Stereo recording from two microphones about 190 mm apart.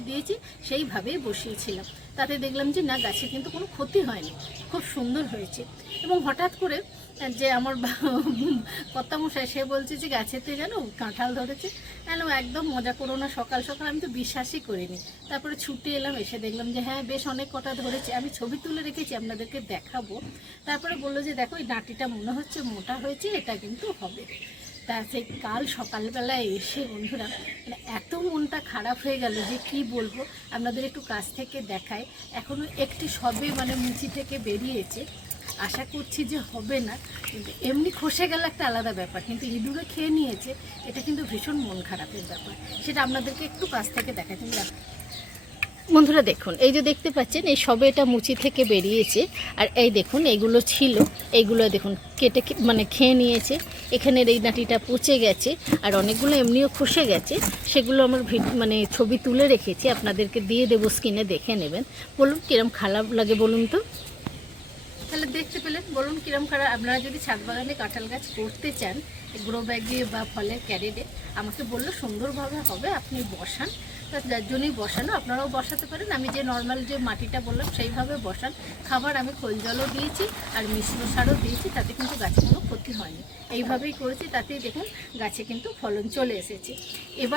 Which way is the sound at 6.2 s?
Centre (ahead or behind).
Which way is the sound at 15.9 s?
5° left (ahead or behind).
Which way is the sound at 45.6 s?
10° right (ahead or behind).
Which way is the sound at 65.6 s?
5° right (ahead or behind).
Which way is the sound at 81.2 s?
Centre (ahead or behind).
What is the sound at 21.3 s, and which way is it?
A woman's voice, 5° right (ahead or behind).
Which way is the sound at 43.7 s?
Centre (ahead or behind).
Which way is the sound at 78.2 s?
5° right (ahead or behind).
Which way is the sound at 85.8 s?
5° right (ahead or behind).